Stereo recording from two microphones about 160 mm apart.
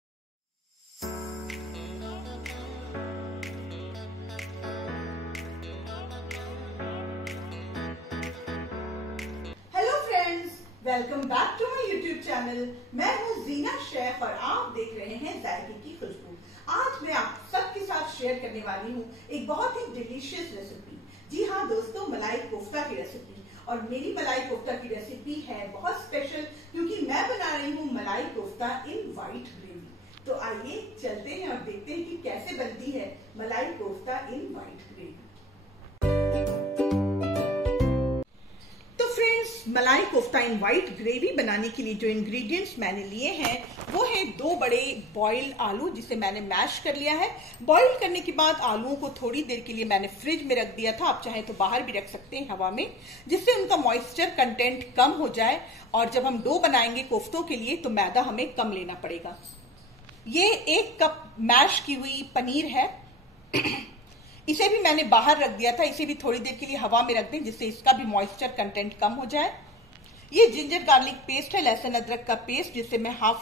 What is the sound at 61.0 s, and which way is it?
A woman's voice, 60° left (ahead or behind).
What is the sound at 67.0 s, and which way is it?
A woman's voice, 80° left.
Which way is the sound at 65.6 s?
80° left.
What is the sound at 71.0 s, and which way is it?
A woman's voice, 55° left (ahead or behind).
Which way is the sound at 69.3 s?
60° left (ahead or behind).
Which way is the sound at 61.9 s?
80° left.